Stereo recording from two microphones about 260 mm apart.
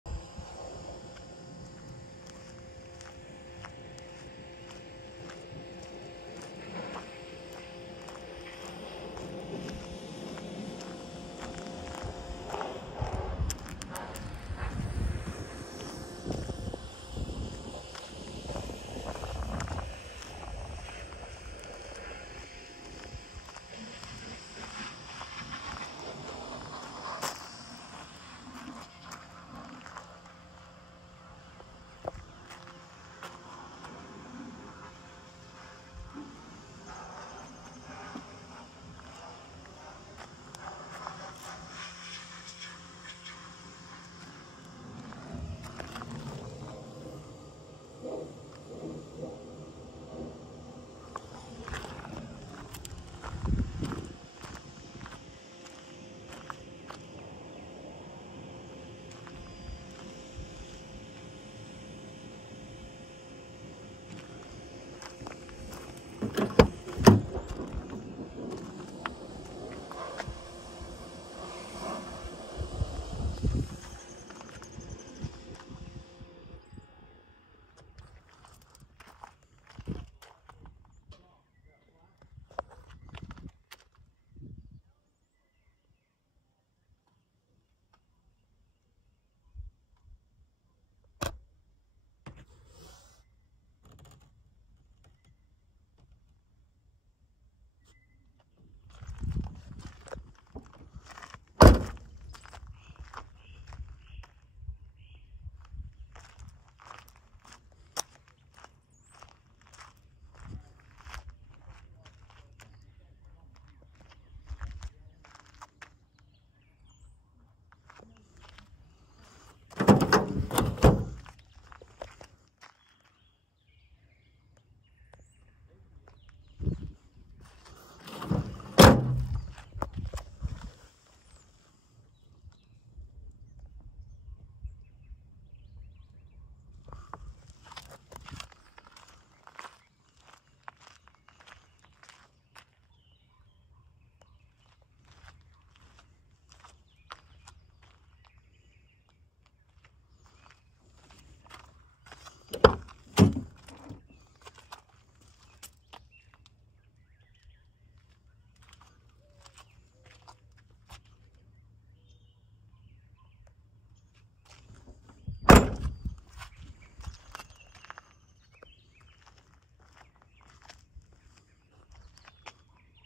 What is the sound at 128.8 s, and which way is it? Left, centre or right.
Thunk, centre.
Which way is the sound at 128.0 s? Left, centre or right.
Centre.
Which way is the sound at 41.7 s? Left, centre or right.
Centre.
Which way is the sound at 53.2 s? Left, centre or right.
Centre.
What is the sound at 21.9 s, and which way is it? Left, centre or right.
Vehicle, right.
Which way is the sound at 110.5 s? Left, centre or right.
Centre.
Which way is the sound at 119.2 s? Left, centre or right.
Centre.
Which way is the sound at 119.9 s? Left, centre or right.
Centre.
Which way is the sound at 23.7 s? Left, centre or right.
Right.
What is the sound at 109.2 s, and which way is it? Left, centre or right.
Walk, centre.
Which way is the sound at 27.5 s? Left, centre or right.
Centre.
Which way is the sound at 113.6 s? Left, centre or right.
Centre.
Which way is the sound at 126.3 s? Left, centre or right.
Centre.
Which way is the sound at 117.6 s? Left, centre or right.
Centre.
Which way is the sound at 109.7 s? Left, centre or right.
Centre.